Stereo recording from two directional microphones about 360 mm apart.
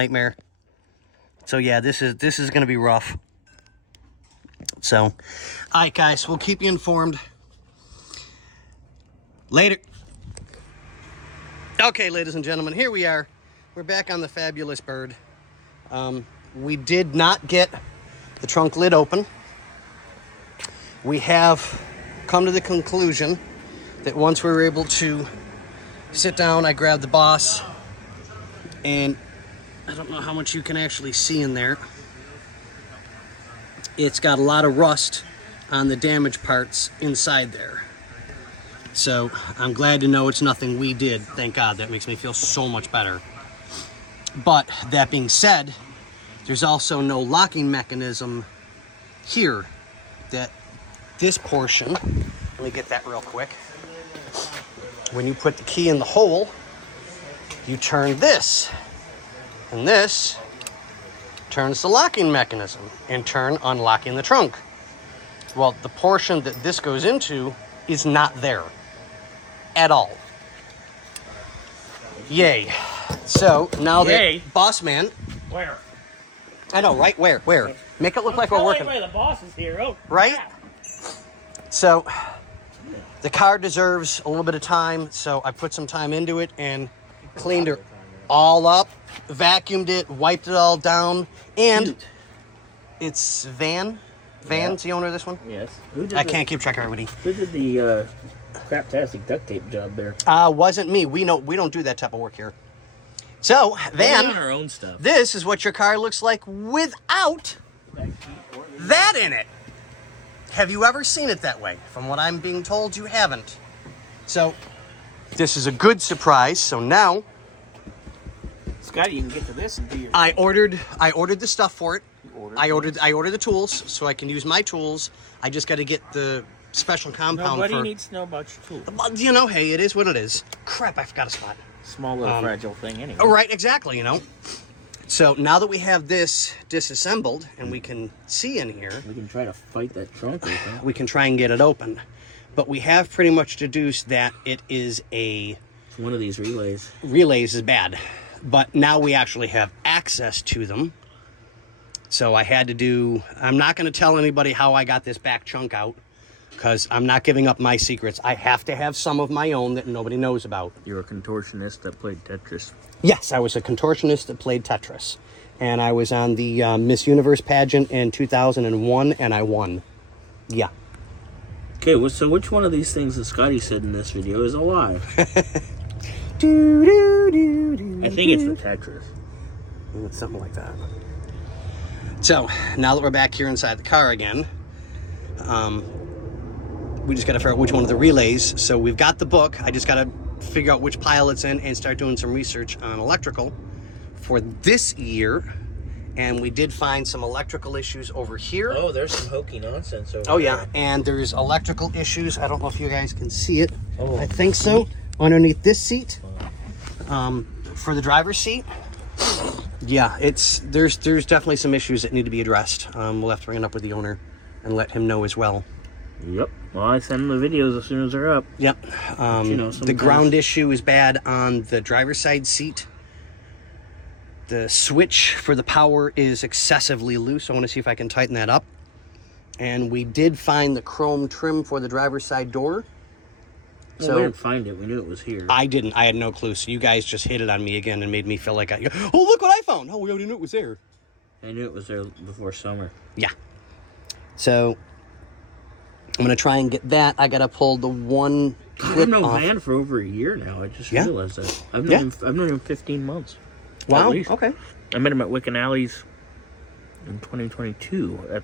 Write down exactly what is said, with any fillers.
nightmare. So yeah, this is this is going to be rough. So, all right, guys, we'll keep you informed. Later. Okay, ladies and gentlemen, here we are. We're back on the fabulous bird. Um, we did not get the trunk lid open. We have come to the conclusion that once we were able to sit down, I grabbed the boss, and I don't know how much you can actually see in there. It's got a lot of rust on the damaged parts inside there. So I'm glad to know it's nothing we did. Thank God. That makes me feel so much better. But that being said, there's also no locking mechanism here. That this portion, let me get that real quick. When you put the key in the hole, you turn this, and this turns the locking mechanism, in turn unlocking the trunk. Well, the portion that this goes into is not there at all. Yay. So now Yay. that boss man. Where? I know, right? Where? Where? Make it look like we're working. The boss is here. Oh, right? Yeah. So the car deserves a little bit of time, so I put some time into it and cleaned her all up, vacuumed it, wiped it all down, and it's Van. Van's yeah. the owner of this one? Yes. Who did I the, can't keep track of everybody. Who did the uh, craptastic duct tape job there? Uh, wasn't me. We know we don't do that type of work here. So, Van, we own our own stuff. This is what your car looks like without that in it. Have you ever seen it that way? From what I'm being told, you haven't. So, this is a good surprise. So now, Scotty, you can get to this and do your. I ordered. I ordered the stuff for it. You ordered I ordered. I ordered the tools so I can use my tools. I just got to get the special compound. Nobody for, needs to know about your tools. Well, you know, hey, it is what it is. Crap! I forgot a spot. Small little um, fragile thing, anyway. Oh, right, exactly. You know. So now that we have this disassembled and we can see in here, we can try to fight that trunk open. We can try and get it open, but we have pretty much deduced that it is a one of these relays. Relays is bad, but now we actually have access to them. So I had to do. I'm not going to tell anybody how I got this back chunk out because I'm not giving up my secrets. I have to have some of my own that nobody knows about. You're a contortionist that played Tetris. Yes, I was a contortionist that played Tetris. And I was on the uh, Miss Universe pageant in two thousand one, and I won. Yeah. Okay, well, so which one of these things that Scotty said in this video is a lie? do, do, do, do, I think it's the Tetris. It's something like that. So, now that we're back here inside the car again, um, we just got to figure out which one of the relays. So we've got the book. I just got to figure out which pile it's in and start doing some research on electrical for this year. And we did find some electrical issues over here. Oh, there's some hokey nonsense over there. Oh, yeah. And there's electrical issues. I don't know if you guys can see it. Oh. I think so. Underneath this seat. Um, for the driver's seat. Yeah, it's there's there's definitely some issues that need to be addressed. Um, we'll have to bring it up with the owner and let him know as well. Yep. Well, I send them the videos as soon as they're up. Yep. Um, you know, the ground issue is bad on the driver's side seat. The switch for the power is excessively loose. I want to see if I can tighten that up. And we did find the chrome trim for the driver's side door. Well, so we didn't find it. We knew it was here. I didn't. I had no clue. So you guys just hit it on me again and made me feel like I... Oh, look what I found. Oh, we already knew it was there. I knew it was there before summer. Yeah. So... I'm going to try and get that. I got to pull the one clip I've known off. Van for over a year now. I just yeah. realized that. I've known, yeah. him, I've known him fifteen months. Wow. Okay. I met him at Wicken Alleys in twenty twenty-two at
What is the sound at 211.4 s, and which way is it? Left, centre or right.
Speech, centre.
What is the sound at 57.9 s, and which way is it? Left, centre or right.
Speech, centre.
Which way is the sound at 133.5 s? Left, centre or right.
Left.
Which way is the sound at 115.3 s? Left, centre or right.
Centre.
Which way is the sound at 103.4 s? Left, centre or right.
Centre.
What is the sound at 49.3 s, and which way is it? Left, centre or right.
Speech, centre.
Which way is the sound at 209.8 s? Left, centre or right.
Centre.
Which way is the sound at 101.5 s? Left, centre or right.
Left.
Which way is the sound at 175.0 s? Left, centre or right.
Centre.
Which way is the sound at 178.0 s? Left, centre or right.
Centre.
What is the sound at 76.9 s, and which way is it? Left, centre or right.
Speech, centre.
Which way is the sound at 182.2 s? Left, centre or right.
Centre.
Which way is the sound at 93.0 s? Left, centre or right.
Centre.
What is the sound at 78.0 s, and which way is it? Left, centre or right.
Speech, centre.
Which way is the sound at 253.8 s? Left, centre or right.
Left.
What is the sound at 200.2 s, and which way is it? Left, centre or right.
Speech, centre.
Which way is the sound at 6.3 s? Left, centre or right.
Centre.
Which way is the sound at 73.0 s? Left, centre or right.
Centre.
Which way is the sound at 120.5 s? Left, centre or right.
Centre.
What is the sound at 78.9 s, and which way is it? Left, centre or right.
A man's voice, centre.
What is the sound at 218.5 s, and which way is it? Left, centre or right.
Speech, centre.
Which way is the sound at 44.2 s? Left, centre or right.
Centre.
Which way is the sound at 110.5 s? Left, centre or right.
Centre.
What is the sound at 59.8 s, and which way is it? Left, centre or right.
Speech, centre.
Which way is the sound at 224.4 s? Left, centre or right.
Left.